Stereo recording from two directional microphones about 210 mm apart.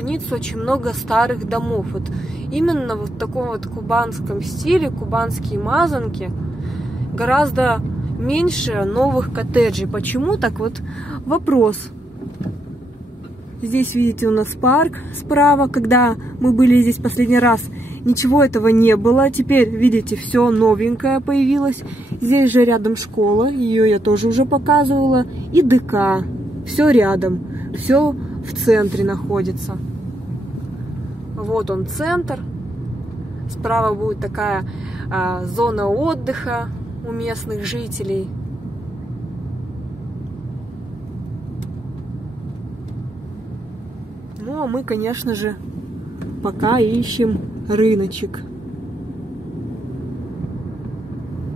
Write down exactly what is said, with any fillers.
Очень много старых домов. Вот именно вот в таком вот кубанском стиле, кубанские мазанки, гораздо меньше новых коттеджей. Почему так? Вот вопрос. Здесь, видите, у нас парк справа. Когда мы были здесь последний раз, ничего этого не было. Теперь, видите, все новенькое появилось. Здесь же рядом школа, ее я тоже уже показывала. И ДК. Все рядом. Все в центре находится. Вот он центр. Справа будет такая а, зона отдыха у местных жителей. Ну а мы, конечно же, пока ищем рыночек.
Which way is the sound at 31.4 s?
Centre (ahead or behind).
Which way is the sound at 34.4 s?
Centre (ahead or behind).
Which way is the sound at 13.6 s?
10° left (ahead or behind).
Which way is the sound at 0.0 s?
5° left (ahead or behind).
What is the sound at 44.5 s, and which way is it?
Speech, 10° right (ahead or behind).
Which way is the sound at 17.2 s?
10° left (ahead or behind).